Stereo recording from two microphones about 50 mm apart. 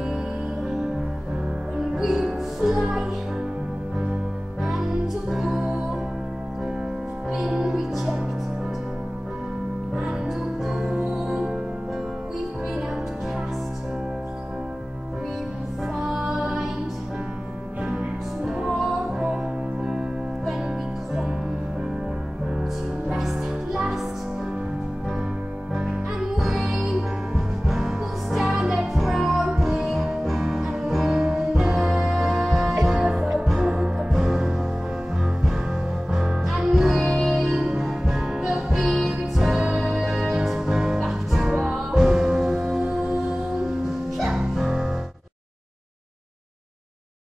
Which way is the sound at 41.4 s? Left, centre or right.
Centre.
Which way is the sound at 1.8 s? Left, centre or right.
Centre.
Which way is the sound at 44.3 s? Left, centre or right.
Centre.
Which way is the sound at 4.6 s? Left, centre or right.
Centre.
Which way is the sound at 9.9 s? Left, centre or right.
Centre.